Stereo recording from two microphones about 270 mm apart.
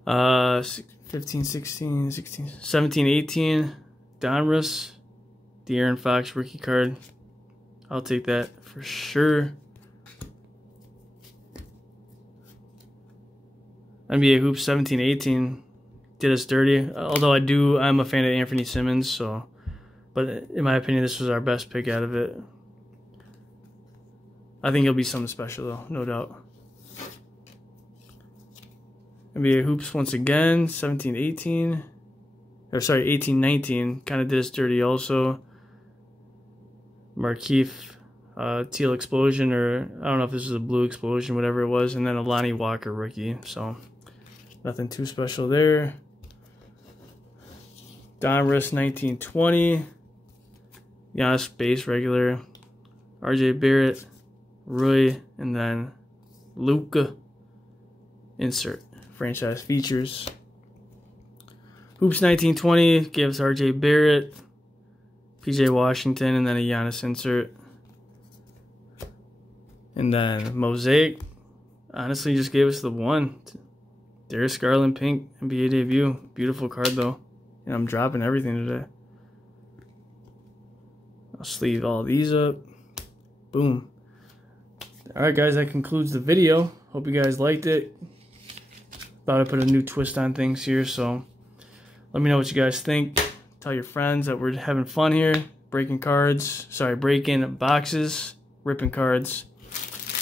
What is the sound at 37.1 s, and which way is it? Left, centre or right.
Speech, centre.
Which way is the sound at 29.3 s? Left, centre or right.
Centre.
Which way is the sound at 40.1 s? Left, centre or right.
Centre.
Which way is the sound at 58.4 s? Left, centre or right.
Centre.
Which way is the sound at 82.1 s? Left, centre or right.
Centre.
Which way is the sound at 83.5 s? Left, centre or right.
Centre.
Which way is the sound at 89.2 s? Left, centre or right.
Centre.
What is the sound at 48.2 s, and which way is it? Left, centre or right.
Speech, centre.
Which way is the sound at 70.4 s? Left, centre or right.
Centre.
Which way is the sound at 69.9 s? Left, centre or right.
Left.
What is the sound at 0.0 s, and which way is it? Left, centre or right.
Speech, centre.